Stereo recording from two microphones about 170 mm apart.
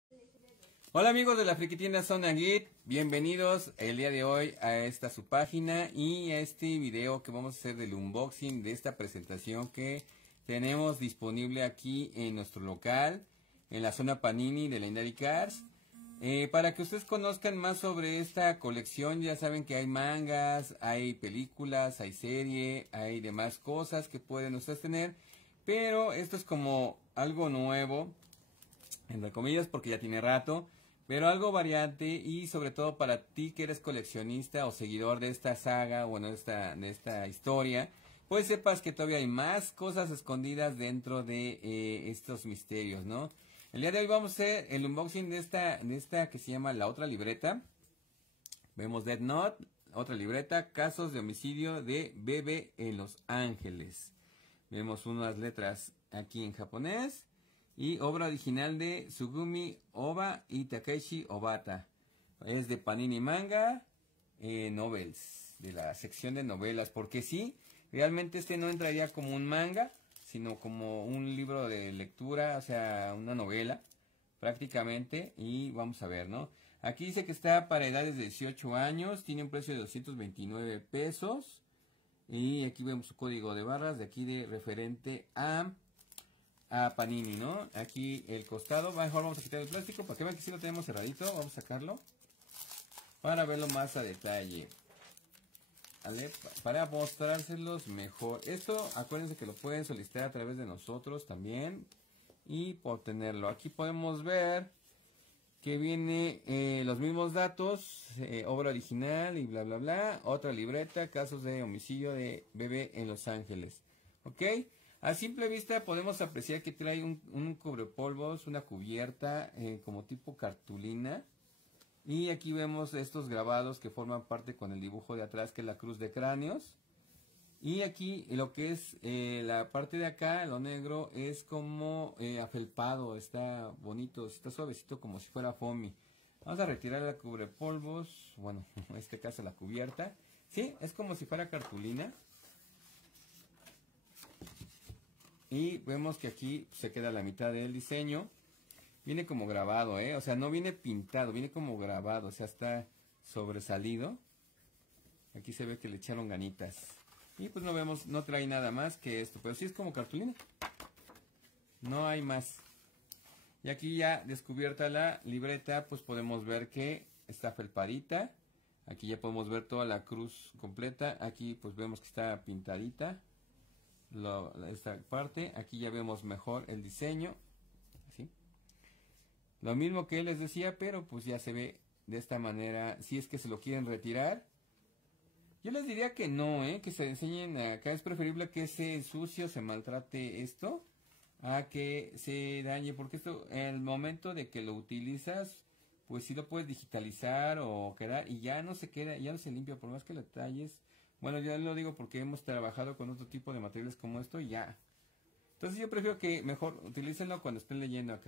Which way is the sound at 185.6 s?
35° left (ahead or behind).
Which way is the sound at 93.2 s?
40° left (ahead or behind).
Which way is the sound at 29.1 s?
30° left (ahead or behind).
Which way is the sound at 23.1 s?
35° left (ahead or behind).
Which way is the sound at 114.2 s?
40° left (ahead or behind).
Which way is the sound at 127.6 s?
30° left (ahead or behind).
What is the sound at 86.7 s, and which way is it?
Speech, 35° left (ahead or behind).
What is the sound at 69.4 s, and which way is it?
Speech, 40° left (ahead or behind).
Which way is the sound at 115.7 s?
50° left (ahead or behind).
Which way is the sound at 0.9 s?
40° left (ahead or behind).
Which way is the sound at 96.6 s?
40° left (ahead or behind).